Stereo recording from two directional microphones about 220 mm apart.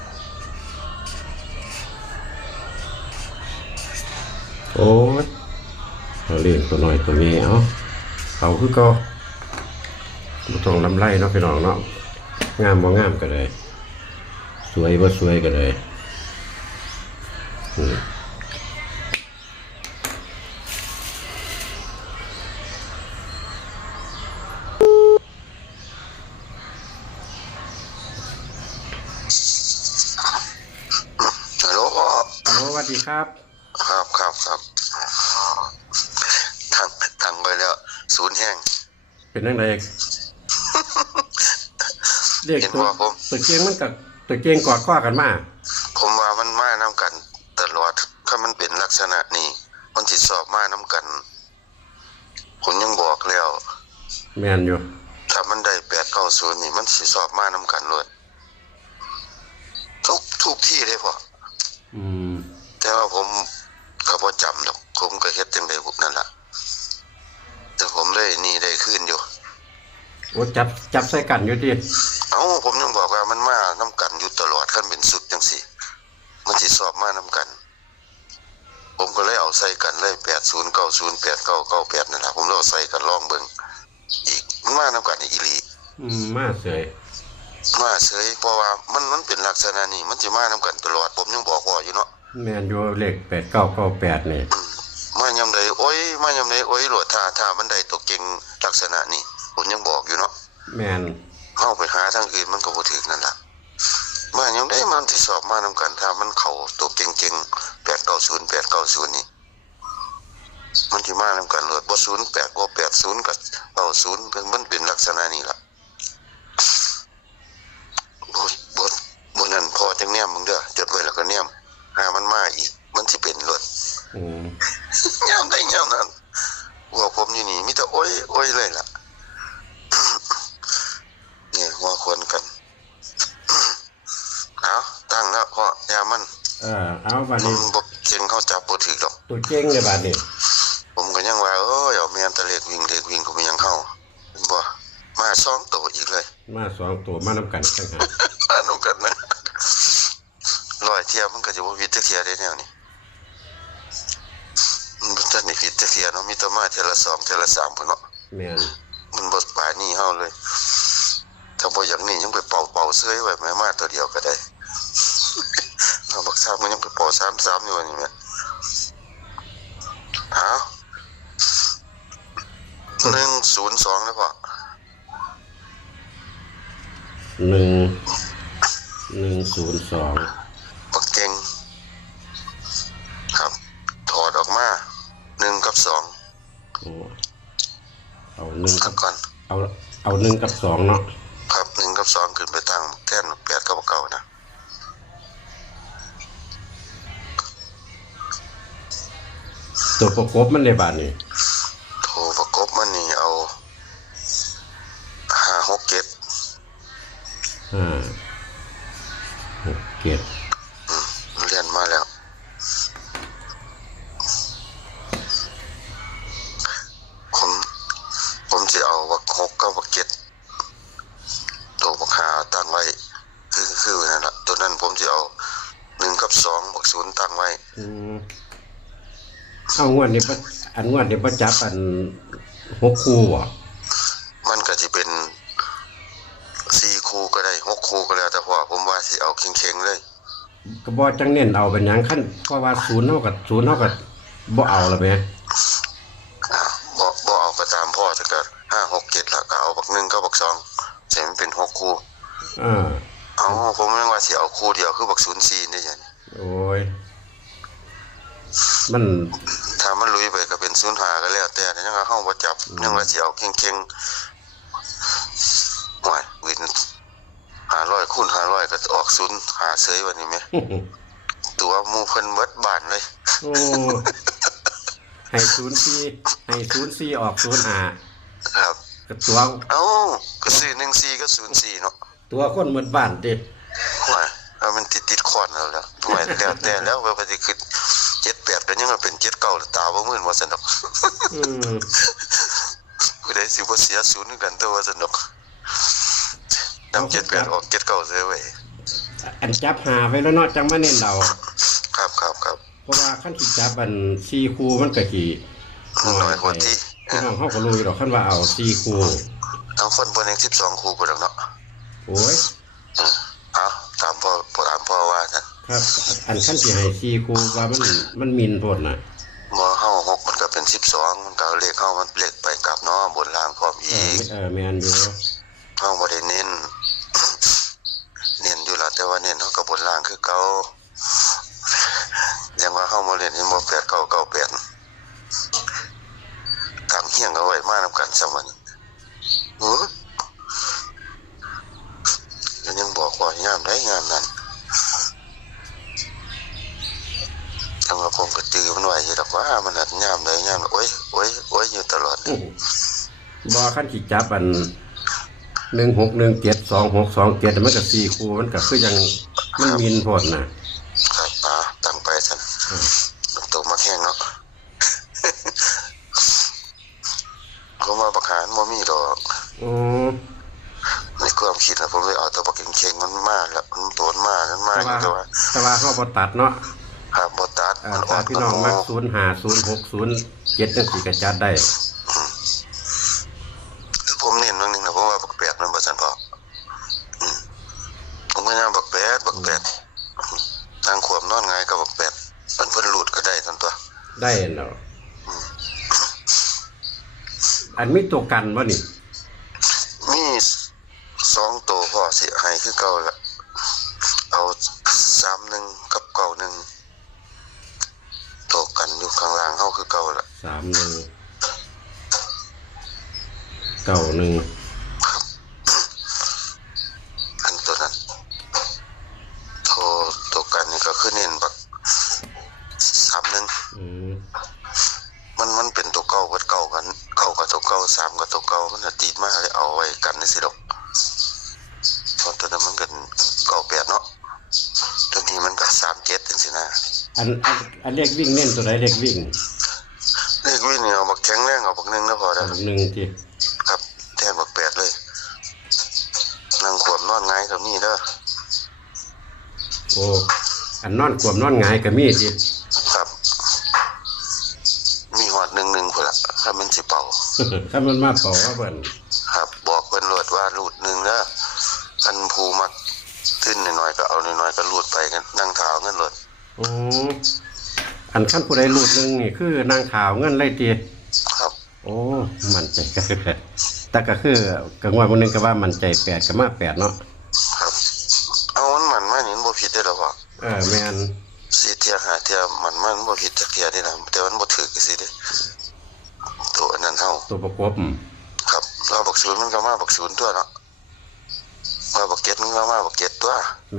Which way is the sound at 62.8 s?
55° left (ahead or behind).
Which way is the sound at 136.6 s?
30° left (ahead or behind).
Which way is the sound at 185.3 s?
55° left (ahead or behind).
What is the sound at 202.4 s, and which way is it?
Radio, 50° left (ahead or behind).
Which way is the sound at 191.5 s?
55° left (ahead or behind).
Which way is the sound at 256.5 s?
25° left (ahead or behind).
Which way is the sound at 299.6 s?
30° left (ahead or behind).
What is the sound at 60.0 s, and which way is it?
Music, 50° left (ahead or behind).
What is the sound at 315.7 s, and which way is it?
Speech, 30° left (ahead or behind).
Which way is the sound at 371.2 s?
50° left (ahead or behind).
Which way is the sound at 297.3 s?
55° left (ahead or behind).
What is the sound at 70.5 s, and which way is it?
Speech, centre (ahead or behind).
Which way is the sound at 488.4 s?
50° left (ahead or behind).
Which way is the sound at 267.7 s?
50° left (ahead or behind).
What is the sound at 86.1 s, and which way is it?
Speech, centre (ahead or behind).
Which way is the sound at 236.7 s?
55° left (ahead or behind).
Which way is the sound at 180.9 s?
55° left (ahead or behind).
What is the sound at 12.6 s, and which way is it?
Speech, 25° left (ahead or behind).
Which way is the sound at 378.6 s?
10° right (ahead or behind).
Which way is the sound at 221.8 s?
55° left (ahead or behind).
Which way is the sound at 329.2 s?
55° left (ahead or behind).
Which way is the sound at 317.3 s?
50° left (ahead or behind).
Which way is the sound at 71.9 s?
55° left (ahead or behind).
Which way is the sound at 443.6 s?
50° left (ahead or behind).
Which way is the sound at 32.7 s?
10° right (ahead or behind).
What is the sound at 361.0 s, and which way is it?
Bird, 55° left (ahead or behind).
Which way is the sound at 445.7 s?
50° left (ahead or behind).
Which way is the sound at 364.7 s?
55° left (ahead or behind).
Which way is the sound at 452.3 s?
50° left (ahead or behind).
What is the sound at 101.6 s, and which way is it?
A man's voice, 55° left (ahead or behind).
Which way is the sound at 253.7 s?
50° left (ahead or behind).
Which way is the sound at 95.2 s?
50° left (ahead or behind).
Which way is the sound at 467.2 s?
55° left (ahead or behind).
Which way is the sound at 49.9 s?
55° left (ahead or behind).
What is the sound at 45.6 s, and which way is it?
Radio, 50° left (ahead or behind).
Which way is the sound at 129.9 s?
55° left (ahead or behind).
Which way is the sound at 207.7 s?
25° left (ahead or behind).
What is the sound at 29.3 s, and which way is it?
Music, 55° left (ahead or behind).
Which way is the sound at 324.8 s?
55° left (ahead or behind).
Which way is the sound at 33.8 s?
55° left (ahead or behind).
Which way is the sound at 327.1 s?
55° left (ahead or behind).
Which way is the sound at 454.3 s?
55° left (ahead or behind).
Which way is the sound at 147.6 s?
55° left (ahead or behind).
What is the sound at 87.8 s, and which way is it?
Radio, 55° left (ahead or behind).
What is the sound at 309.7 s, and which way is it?
Speech, 55° left (ahead or behind).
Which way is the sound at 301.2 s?
55° left (ahead or behind).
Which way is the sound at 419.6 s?
55° left (ahead or behind).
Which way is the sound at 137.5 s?
55° left (ahead or behind).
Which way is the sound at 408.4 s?
55° left (ahead or behind).